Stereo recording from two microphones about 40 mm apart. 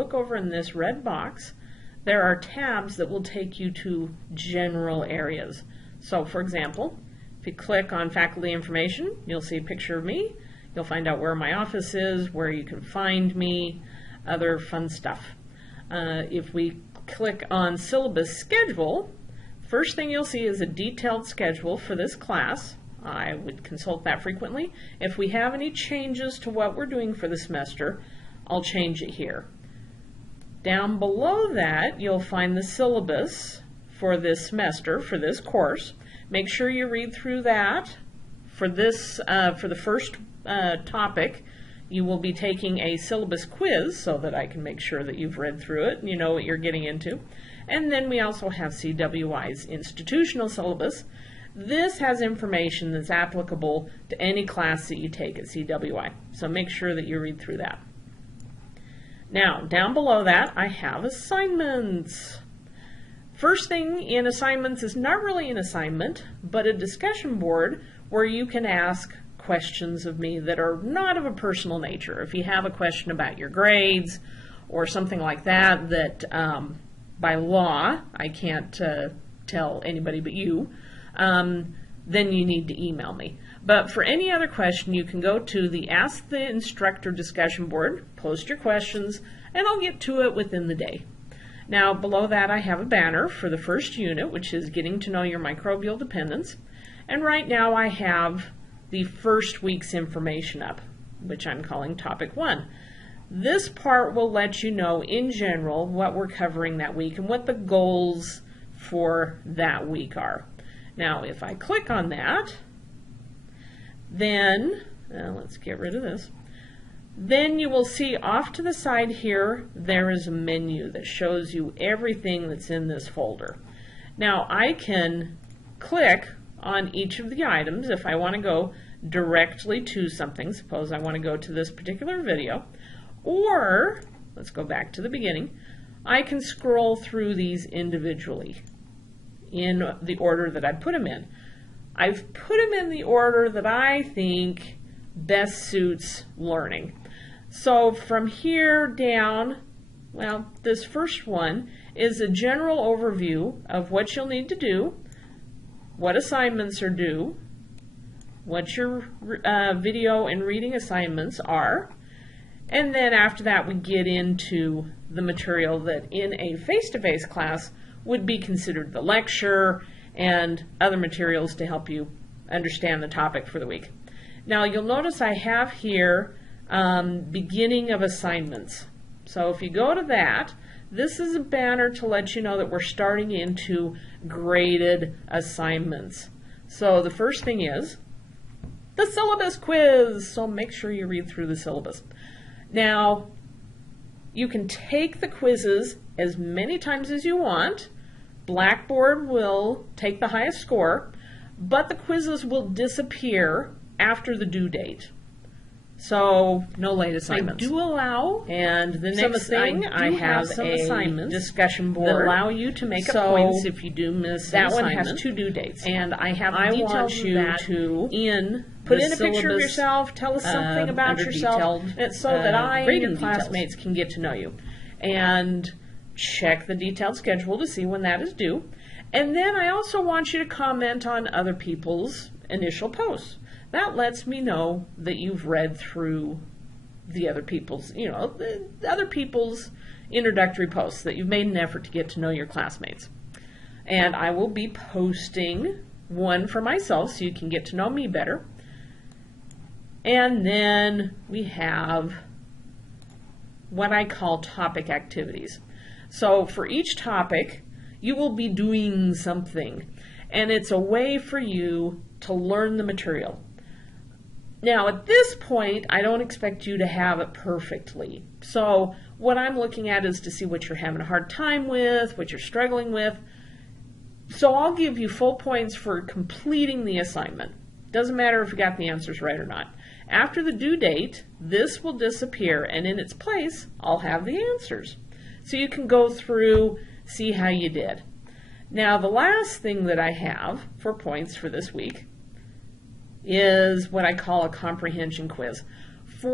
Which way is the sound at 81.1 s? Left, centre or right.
Centre.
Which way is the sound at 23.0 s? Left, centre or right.
Centre.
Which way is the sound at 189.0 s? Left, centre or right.
Centre.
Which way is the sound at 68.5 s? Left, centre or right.
Centre.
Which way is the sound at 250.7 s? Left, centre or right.
Centre.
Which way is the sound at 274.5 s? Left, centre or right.
Centre.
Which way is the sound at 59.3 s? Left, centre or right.
Centre.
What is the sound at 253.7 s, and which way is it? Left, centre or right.
A woman's voice, centre.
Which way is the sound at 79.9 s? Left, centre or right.
Centre.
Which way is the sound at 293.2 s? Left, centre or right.
Centre.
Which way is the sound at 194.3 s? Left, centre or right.
Centre.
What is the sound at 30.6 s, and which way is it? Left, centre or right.
Speech, centre.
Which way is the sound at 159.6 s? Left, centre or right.
Centre.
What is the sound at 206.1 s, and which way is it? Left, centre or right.
Speech, centre.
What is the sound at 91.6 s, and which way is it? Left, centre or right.
A woman's voice, centre.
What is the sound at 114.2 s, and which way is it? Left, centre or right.
A woman's voice, centre.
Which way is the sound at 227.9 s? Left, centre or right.
Centre.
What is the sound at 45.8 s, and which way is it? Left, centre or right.
A woman's voice, centre.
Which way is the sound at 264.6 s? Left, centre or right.
Centre.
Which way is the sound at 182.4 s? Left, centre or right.
Centre.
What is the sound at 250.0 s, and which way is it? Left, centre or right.
Speech, centre.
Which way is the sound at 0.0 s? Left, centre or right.
Centre.